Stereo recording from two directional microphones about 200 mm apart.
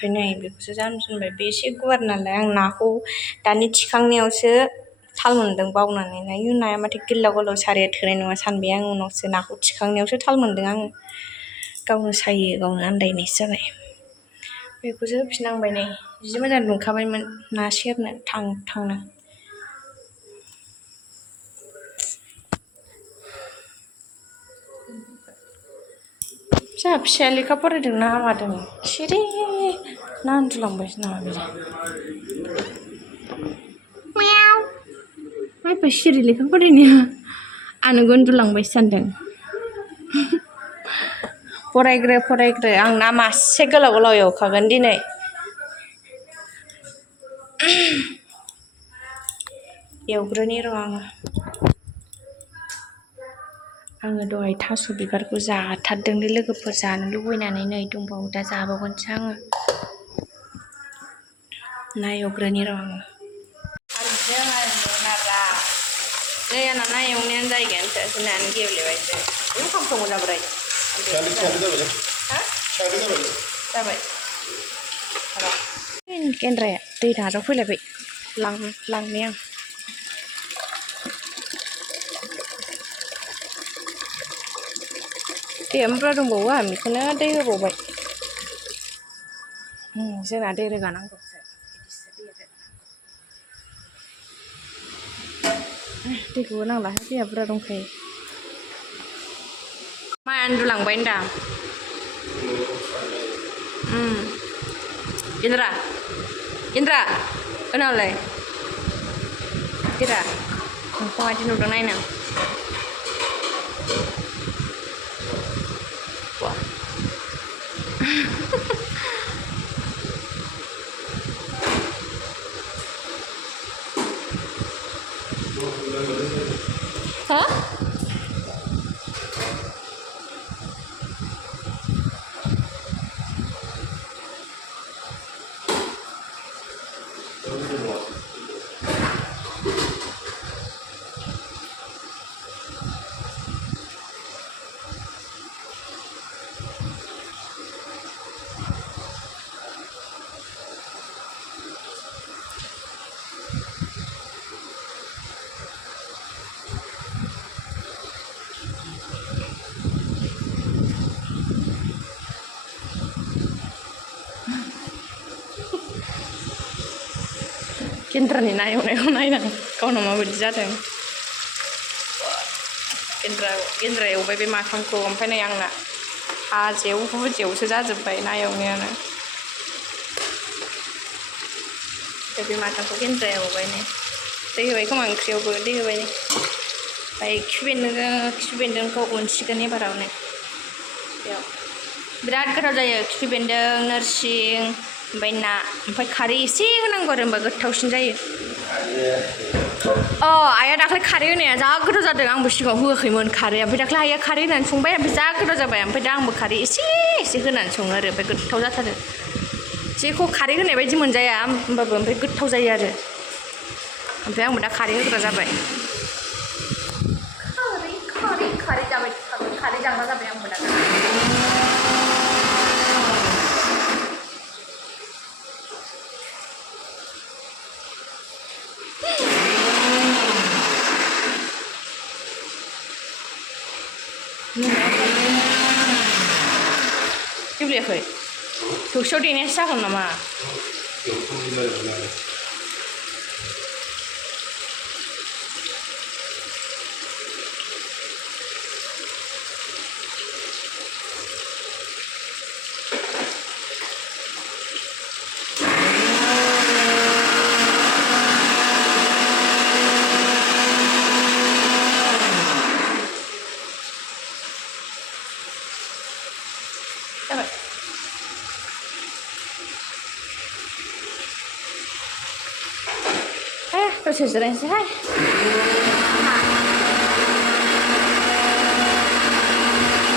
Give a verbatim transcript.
ओमफ्राय नै बेखौसो जानफिनबाय बे एसे गुवार नालाय आं नाखौ दानि थिखांनायावसो थाल मोन्दों बावनानै आयु नाया माथो गोलाव गोलाव साराया थोनाय नङा सानबाय आं उनावसो नाखौ थिखांनायावसो थाल मोन्दों आङो गावनो सायो गावनो आन्दायनायसो जाबाय बेखौसो होफिननांबाय नै जि मोजां दुंखाबायमोन ना सेरनो थां थांनो जोंहा फिसाया लेखा फरायदों ना मादों सिरि ना उन्दुलांबायसो नामा बेलाय माइबा सिरि लेखा फरायनाया आं नोंखौ उन्दुलांबायसो सानदों फरायग्रो फरायग्रो आं ना मासे गोलाव गोलाव एवखागोन दिनै एवग्रोनि र' आङो आङो दहाय थास' बिबारखौ जाथारदोंलै लोगोफोर जानो लुबैनानै नै दंबावो दा जाबावगोनसो आङो ना एवग्रोनि र' आङो नै आंना ना एवनायानो जायगायानो थोआसै नायानो गेब्लेबायसो ओंखाम संगोन जाबाय जाबाय गेन्द्राया दै नाजाव फैलायबाय लां लांनि आं दैया बुरजा दंबावो आं बेखौनो दै होबावबाय जोंना दै रोगानांगौ दैखौबो नांला दैया बुरजा दंखायो माइ उन्दुलांबाय होनदां इन्द्रा इन्द्रा उनावलाय इन्द्रा नोंखौ मादि नुदों नायनो हा गेन्द्रानि ना एवनायखौ नायनां गावनाव माबायदि जादों गेन्द्रा गेन्द्रा एवबाय बे माथामखौ ओमफ्राय नै आंना हाजेव हुजेवसो जाजोब्बाय ना एवनायानो ओमफ्राय बे माथामखौ गेन्द्रा एवबाय नै दै होबाय खोमा ओंख्रियावबो दै होबाय नै ओमफ्राय खिफि बेन्दों खिफि बेन्दोंखौ उनसिगोन एबाराव नै बेयाव बिराद गोथाव जायो खिफि बेन्दों नोरसिं ओमफ्राय ना ओमफ्राय खारै एसे होनांगौ आरो होमबा गोथावसिन जायो अ आइया दाख्लै खारै होनाया जा गोथाव जादों आंबो सिगाङाव होआखैमोन खारैया ओमफ्राय दाख्लै आइया खारै होनानै संबाय ओमफ्राय जा गोथाव जाबाय ओमफ्राय दा आंबो खारै एसे एसे होनानै सङो आरो ओमफ्राय गोथाव जाथारो जेखौ खारै होनाय बायदि मोनजाया होमबाबो ओमफ्राय गोथाव जायो आरो ओमफ्राय आंबो दा खारै होग्रा जाबाय खारै खारै खारै जाबाय खारै जाग्रा जाबाय आंबो दा गेब्लेयाखै थौसियाव देनायासो जागोन नामा dose जिरायनोसैहाय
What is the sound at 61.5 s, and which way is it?
Speech, centre (ahead or behind).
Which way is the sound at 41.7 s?
5° right (ahead or behind).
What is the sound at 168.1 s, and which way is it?
Speech, 10° right (ahead or behind).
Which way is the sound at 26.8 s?
Centre (ahead or behind).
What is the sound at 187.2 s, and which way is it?
A woman's voice, 5° right (ahead or behind).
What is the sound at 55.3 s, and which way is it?
A woman's voice, centre (ahead or behind).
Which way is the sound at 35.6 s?
45° right (ahead or behind).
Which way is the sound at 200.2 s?
10° right (ahead or behind).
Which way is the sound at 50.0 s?
Centre (ahead or behind).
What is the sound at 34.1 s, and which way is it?
Meow, 50° right (ahead or behind).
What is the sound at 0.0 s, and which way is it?
A woman's voice, centre (ahead or behind).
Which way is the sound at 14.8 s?
Centre (ahead or behind).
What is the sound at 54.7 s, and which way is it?
Speech, 20° right (ahead or behind).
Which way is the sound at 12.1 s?
15° left (ahead or behind).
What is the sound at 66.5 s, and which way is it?
A woman's voice, 5° left (ahead or behind).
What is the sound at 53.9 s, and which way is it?
A woman's voice, 30° right (ahead or behind).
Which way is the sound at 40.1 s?
35° right (ahead or behind).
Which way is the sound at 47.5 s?
Centre (ahead or behind).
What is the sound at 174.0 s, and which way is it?
Speech, 5° left (ahead or behind).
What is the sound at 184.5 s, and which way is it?
Speech, centre (ahead or behind).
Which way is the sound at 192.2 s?
5° left (ahead or behind).